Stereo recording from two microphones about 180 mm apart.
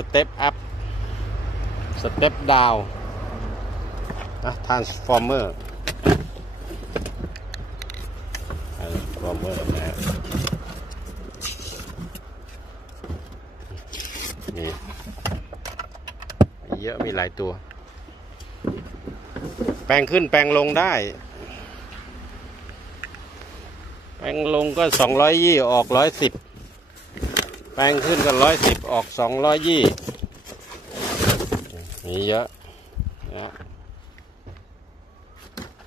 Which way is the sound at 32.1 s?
25° left (ahead or behind).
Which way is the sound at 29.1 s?
15° left (ahead or behind).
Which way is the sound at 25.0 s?
15° left (ahead or behind).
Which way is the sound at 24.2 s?
5° right (ahead or behind).